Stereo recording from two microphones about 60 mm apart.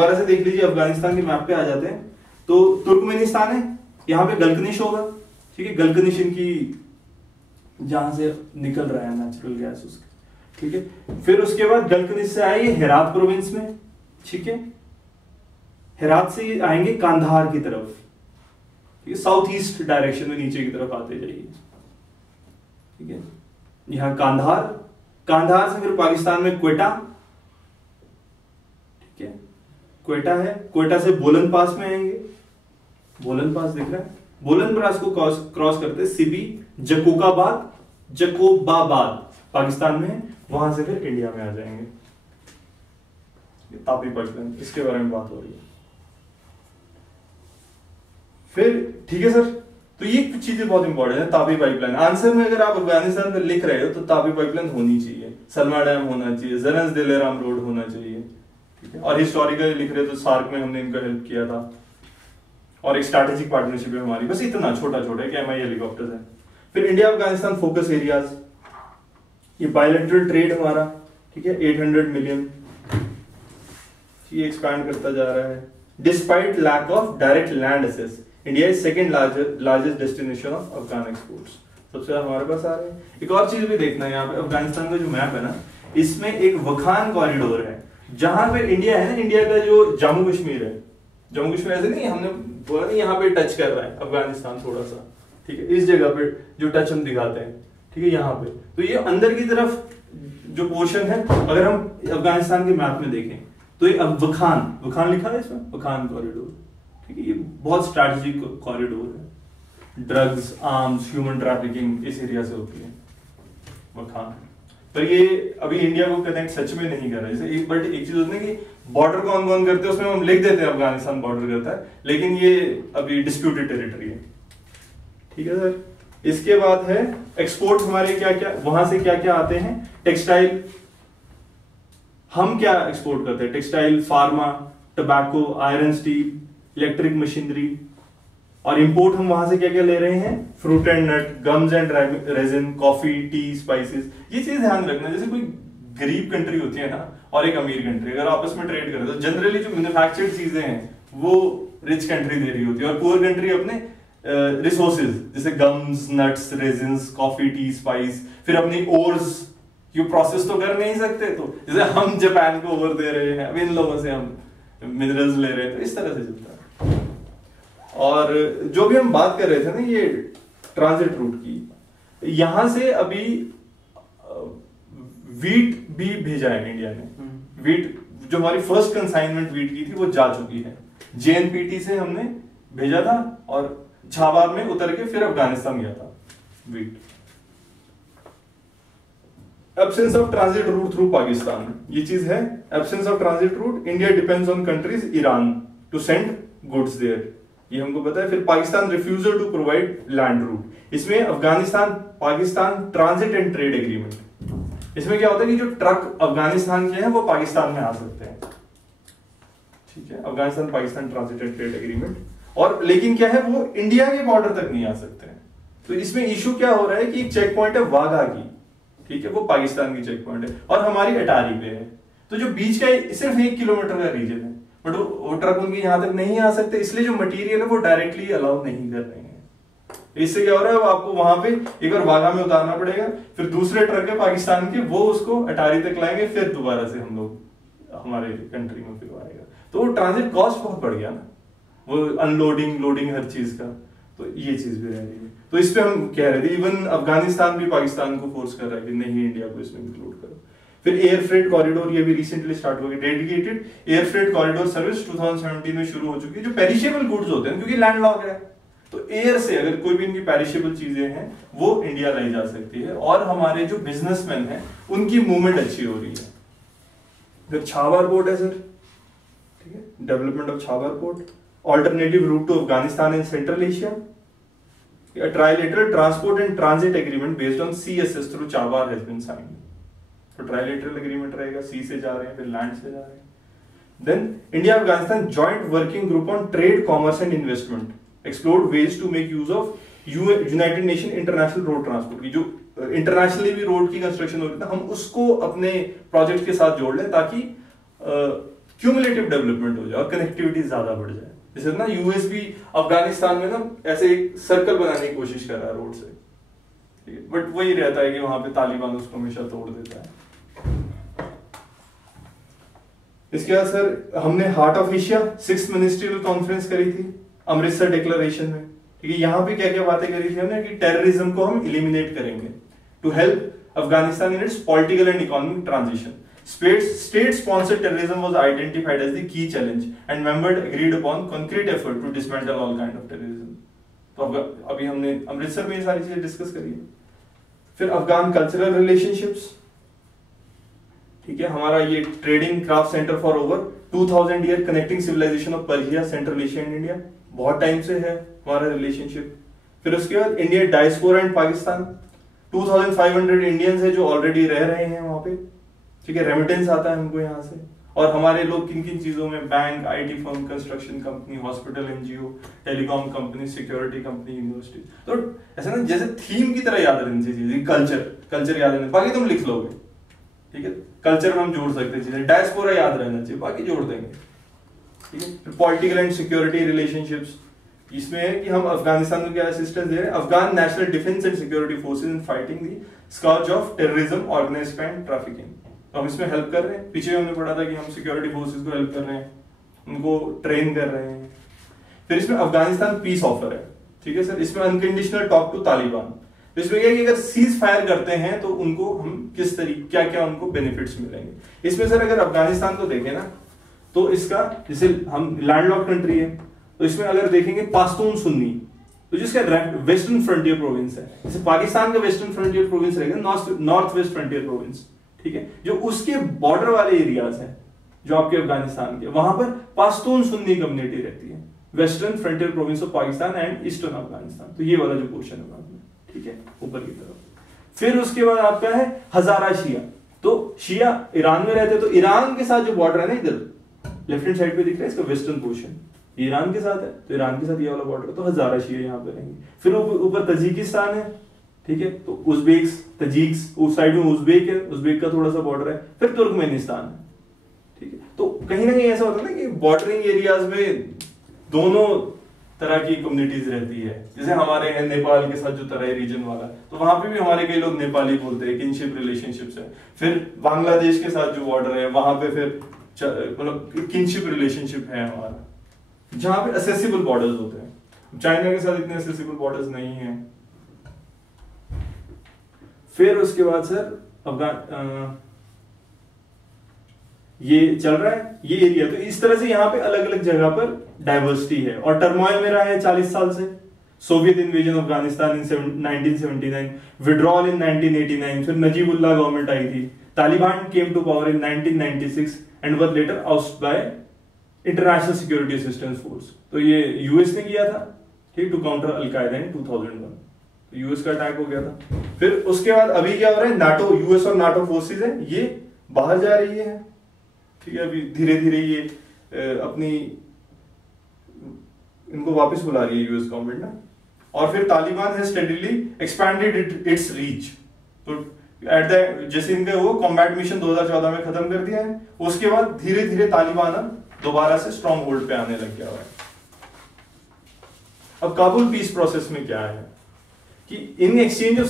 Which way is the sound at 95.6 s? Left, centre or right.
Centre.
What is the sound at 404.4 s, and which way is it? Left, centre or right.
A man's voice, centre.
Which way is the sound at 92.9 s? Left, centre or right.
Centre.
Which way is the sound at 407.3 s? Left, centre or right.
Centre.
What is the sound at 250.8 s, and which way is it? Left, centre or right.
A man's voice, centre.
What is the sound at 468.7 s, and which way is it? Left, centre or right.
A man's voice, centre.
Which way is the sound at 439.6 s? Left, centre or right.
Centre.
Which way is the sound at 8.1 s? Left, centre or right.
Centre.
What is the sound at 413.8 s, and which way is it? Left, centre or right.
Speech, centre.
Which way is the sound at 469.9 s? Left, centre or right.
Centre.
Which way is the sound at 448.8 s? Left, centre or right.
Centre.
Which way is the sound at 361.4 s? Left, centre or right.
Centre.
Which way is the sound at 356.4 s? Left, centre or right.
Centre.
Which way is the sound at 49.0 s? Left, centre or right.
Centre.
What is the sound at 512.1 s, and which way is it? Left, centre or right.
A man's voice, centre.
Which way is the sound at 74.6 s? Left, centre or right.
Centre.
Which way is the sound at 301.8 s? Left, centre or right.
Centre.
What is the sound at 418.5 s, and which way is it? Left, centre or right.
Speech, centre.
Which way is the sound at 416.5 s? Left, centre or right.
Centre.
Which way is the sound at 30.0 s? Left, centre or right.
Centre.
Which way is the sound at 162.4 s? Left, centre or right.
Centre.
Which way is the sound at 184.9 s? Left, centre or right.
Centre.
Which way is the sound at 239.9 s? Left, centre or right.
Centre.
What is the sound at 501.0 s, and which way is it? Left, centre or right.
A man's voice, centre.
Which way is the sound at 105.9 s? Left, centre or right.
Centre.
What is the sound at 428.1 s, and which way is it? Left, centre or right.
A man's voice, centre.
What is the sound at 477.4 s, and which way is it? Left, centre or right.
Speech, centre.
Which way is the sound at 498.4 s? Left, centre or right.
Centre.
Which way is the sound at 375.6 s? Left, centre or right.
Centre.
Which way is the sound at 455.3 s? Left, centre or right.
Centre.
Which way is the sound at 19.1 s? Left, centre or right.
Centre.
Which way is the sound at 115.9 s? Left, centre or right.
Centre.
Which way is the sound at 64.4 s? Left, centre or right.
Centre.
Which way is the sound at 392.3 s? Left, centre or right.
Centre.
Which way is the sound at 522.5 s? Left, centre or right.
Centre.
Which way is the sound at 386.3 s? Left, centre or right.
Centre.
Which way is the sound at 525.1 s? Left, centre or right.
Centre.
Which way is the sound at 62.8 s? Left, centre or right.
Centre.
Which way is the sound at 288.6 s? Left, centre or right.
Centre.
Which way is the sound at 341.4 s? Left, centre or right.
Centre.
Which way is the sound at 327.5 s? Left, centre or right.
Centre.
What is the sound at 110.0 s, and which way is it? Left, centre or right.
Speech, centre.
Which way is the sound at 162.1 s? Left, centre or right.
Centre.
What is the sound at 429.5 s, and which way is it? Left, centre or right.
Speech, centre.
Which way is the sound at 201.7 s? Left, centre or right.
Centre.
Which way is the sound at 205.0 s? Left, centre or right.
Centre.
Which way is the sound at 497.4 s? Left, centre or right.
Centre.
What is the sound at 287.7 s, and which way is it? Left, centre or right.
A man's voice, centre.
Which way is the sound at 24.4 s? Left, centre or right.
Centre.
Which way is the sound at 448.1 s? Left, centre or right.
Centre.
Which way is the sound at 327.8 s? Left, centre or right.
Centre.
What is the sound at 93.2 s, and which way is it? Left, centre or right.
A man's voice, centre.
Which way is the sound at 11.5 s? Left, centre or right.
Centre.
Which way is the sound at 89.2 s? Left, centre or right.
Centre.